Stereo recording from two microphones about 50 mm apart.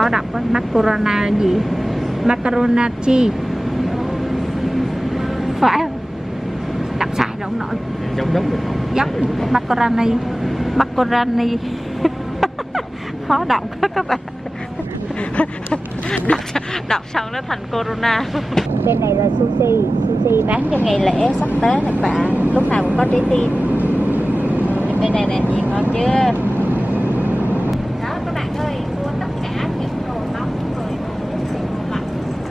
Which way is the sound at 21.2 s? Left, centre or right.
Left.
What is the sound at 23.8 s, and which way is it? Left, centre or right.
Vehicle, right.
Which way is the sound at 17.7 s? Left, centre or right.
Centre.